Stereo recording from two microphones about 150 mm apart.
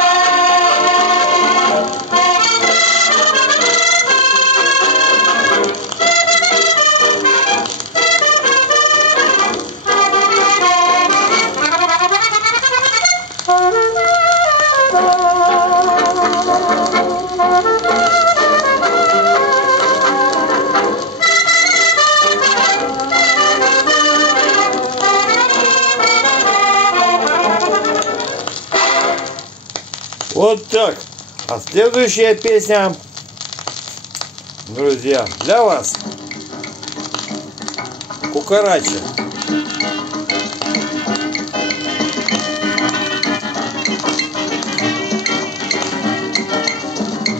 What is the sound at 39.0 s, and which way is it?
Music, 30° left (ahead or behind).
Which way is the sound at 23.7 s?
30° left (ahead or behind).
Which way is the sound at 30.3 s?
5° left (ahead or behind).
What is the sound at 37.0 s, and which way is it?
Water, 25° left (ahead or behind).